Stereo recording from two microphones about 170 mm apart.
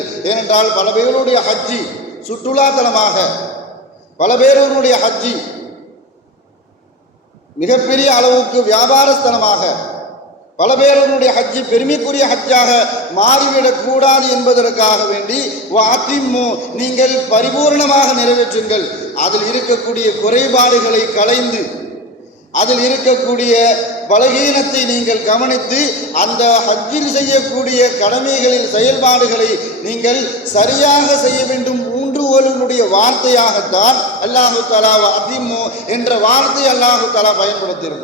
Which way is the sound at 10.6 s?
45° left (ahead or behind).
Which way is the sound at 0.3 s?
45° left (ahead or behind).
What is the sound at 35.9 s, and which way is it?
A man's voice, 40° left (ahead or behind).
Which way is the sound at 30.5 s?
45° left (ahead or behind).